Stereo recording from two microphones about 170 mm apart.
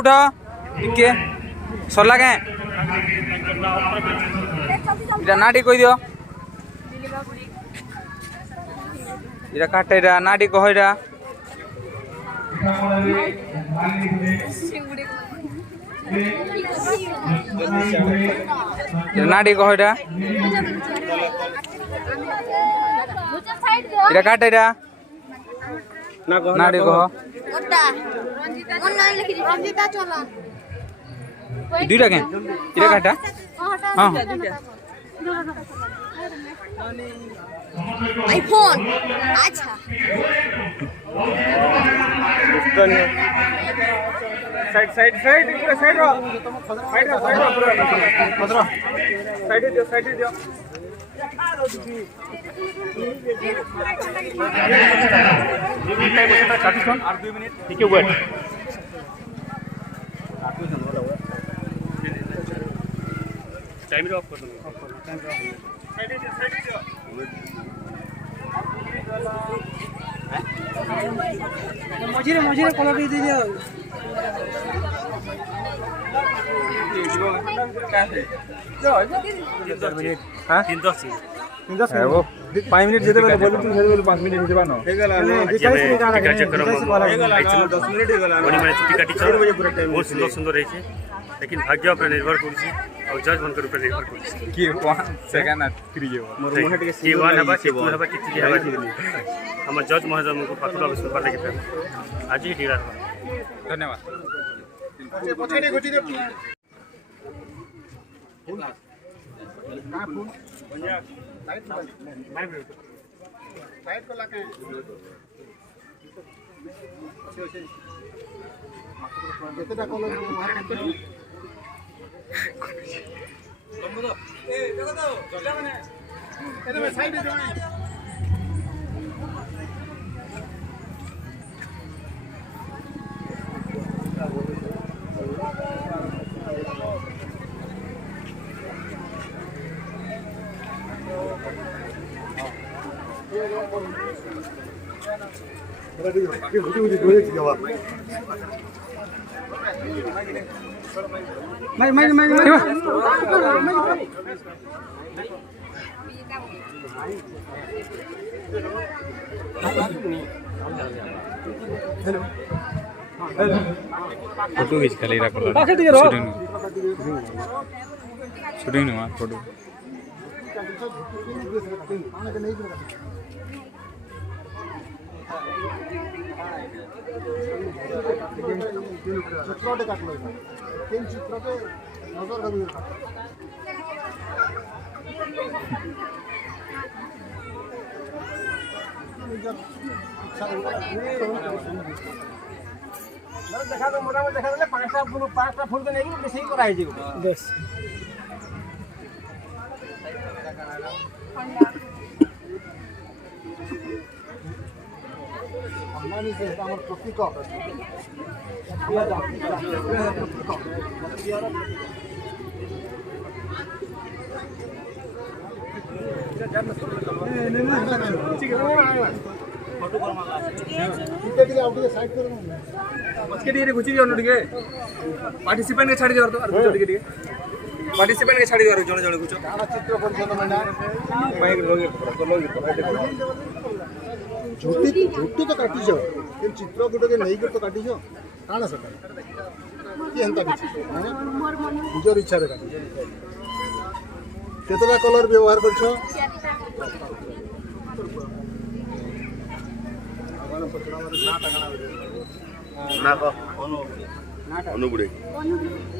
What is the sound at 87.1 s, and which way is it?
A man's voice, 40° left (ahead or behind).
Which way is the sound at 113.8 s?
45° left (ahead or behind).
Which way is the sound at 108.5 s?
35° left (ahead or behind).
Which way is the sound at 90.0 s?
10° right (ahead or behind).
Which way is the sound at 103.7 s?
5° left (ahead or behind).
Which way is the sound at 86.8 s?
20° left (ahead or behind).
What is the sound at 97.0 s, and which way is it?
A man's voice, 15° right (ahead or behind).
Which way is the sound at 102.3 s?
15° right (ahead or behind).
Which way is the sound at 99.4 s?
5° right (ahead or behind).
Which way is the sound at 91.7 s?
10° right (ahead or behind).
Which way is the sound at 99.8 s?
15° right (ahead or behind).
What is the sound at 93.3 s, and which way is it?
A man's voice, 15° right (ahead or behind).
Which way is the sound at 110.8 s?
40° left (ahead or behind).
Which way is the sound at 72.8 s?
65° right (ahead or behind).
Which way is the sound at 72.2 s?
85° right.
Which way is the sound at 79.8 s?
25° left (ahead or behind).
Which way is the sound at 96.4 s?
55° left (ahead or behind).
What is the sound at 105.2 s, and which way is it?
A man's voice, 45° left (ahead or behind).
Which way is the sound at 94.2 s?
5° left (ahead or behind).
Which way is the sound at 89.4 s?
55° left (ahead or behind).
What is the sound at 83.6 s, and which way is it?
A man's voice, 50° left (ahead or behind).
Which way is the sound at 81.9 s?
20° left (ahead or behind).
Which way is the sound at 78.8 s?
60° right (ahead or behind).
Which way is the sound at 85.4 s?
5° right (ahead or behind).